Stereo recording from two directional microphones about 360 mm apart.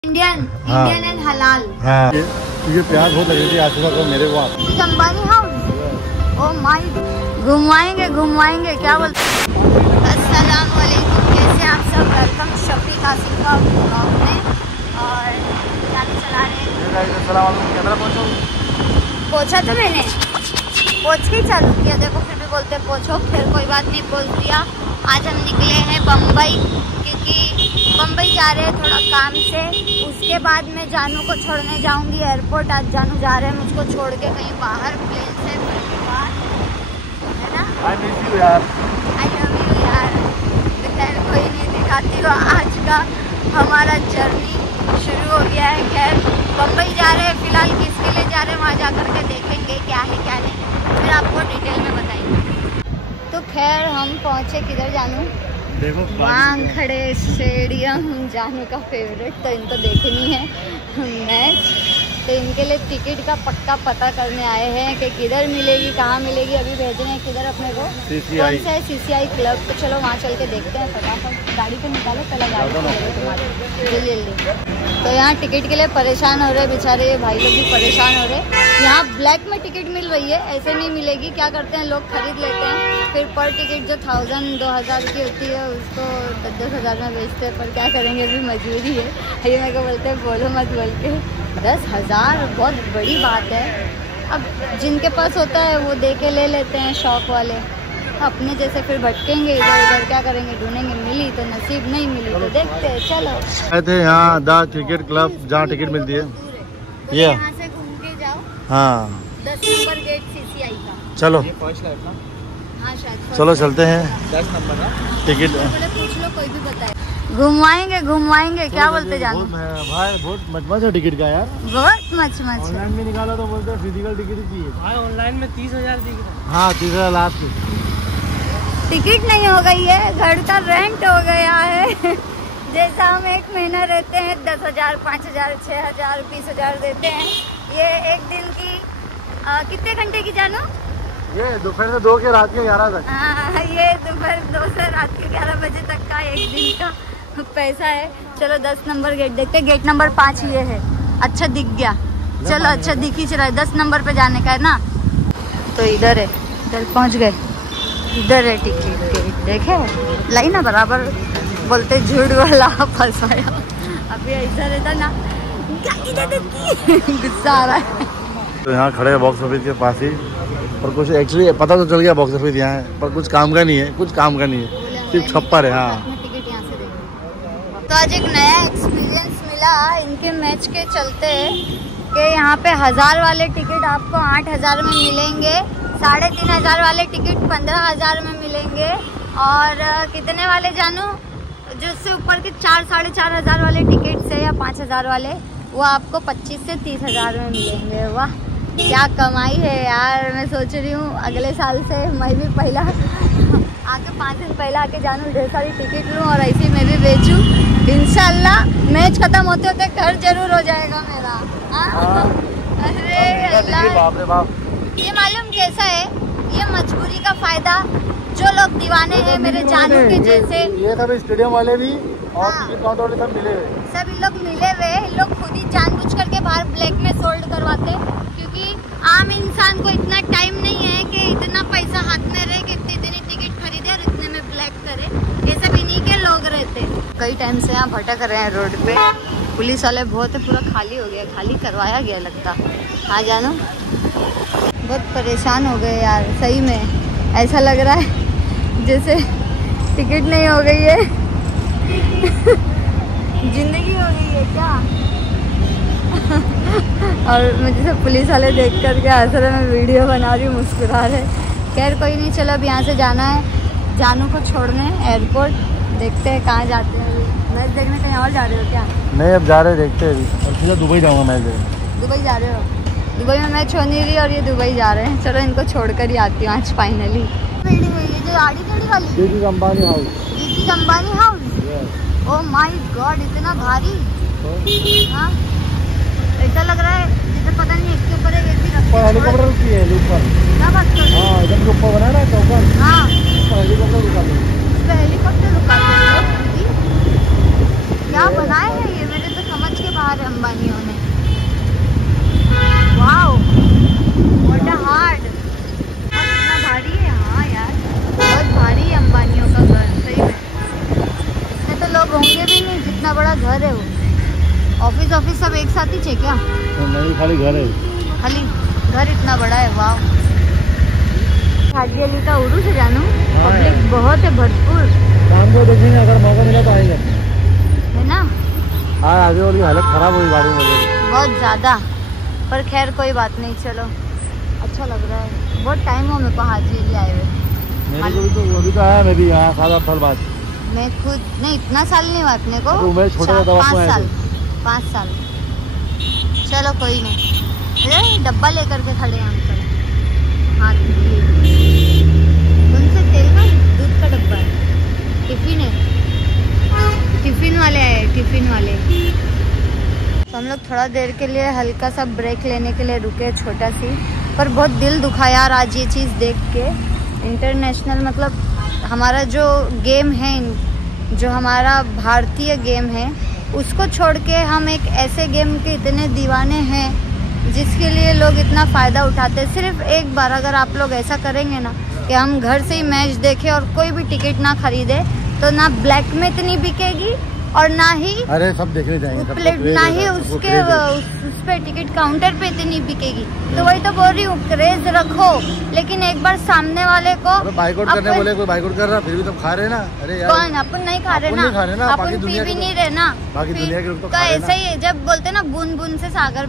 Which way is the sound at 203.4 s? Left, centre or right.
Centre.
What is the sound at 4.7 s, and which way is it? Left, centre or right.
Speech, centre.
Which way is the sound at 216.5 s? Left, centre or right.
Centre.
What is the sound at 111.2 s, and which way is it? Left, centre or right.
Speech, centre.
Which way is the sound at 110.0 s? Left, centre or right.
Right.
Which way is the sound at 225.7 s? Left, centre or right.
Centre.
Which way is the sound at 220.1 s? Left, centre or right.
Centre.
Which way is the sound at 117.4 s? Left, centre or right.
Centre.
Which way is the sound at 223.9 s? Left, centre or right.
Centre.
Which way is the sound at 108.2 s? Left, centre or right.
Centre.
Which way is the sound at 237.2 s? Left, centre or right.
Centre.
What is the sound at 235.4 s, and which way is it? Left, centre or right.
Vehicle, centre.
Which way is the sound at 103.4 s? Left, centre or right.
Centre.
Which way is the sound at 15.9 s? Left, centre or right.
Centre.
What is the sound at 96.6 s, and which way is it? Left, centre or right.
Speech, centre.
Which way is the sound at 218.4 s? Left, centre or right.
Centre.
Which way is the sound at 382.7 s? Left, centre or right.
Centre.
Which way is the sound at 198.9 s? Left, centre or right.
Centre.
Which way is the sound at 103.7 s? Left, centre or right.
Centre.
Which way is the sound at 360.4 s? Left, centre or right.
Centre.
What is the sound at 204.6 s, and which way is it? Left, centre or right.
Speech, centre.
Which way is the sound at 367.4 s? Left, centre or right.
Centre.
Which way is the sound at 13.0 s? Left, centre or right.
Centre.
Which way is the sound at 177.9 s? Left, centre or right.
Centre.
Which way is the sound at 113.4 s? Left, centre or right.
Centre.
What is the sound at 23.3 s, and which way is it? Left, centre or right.
Speech, centre.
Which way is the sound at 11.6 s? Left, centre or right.
Centre.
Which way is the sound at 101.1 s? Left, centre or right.
Centre.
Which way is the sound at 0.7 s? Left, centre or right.
Centre.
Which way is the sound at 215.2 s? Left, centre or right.
Centre.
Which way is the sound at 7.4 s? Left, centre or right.
Centre.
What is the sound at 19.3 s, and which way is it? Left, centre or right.
Speech, centre.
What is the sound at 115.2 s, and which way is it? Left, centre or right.
Speech, centre.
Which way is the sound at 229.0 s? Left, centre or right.
Centre.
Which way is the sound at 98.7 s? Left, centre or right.
Centre.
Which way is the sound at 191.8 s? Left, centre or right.
Centre.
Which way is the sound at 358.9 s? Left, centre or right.
Centre.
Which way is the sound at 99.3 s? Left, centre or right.
Centre.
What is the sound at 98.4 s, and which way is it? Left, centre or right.
Speech, centre.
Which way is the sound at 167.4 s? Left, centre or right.
Centre.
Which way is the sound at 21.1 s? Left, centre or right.
Centre.